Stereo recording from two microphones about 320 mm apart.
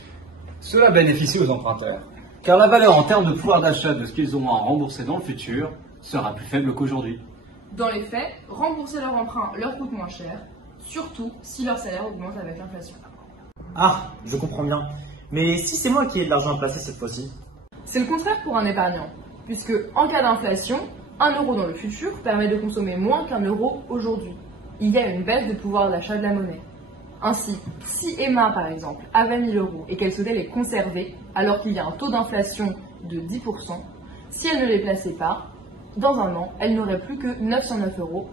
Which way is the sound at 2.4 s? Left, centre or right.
Centre.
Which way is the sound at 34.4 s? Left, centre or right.
Centre.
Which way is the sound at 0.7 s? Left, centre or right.
Right.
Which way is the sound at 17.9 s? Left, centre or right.
Centre.